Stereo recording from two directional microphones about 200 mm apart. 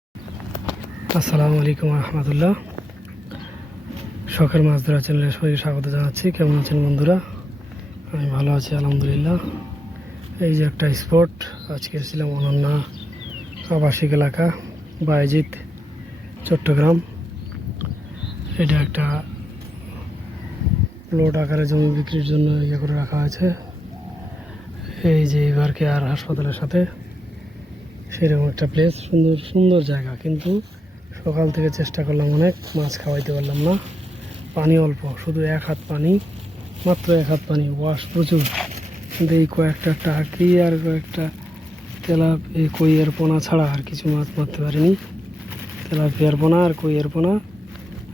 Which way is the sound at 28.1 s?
15° right (ahead or behind).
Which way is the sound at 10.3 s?
10° right (ahead or behind).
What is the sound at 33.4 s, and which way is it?
Speech, 30° right (ahead or behind).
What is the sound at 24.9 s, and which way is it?
Speech, centre (ahead or behind).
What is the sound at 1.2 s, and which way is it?
Speech, centre (ahead or behind).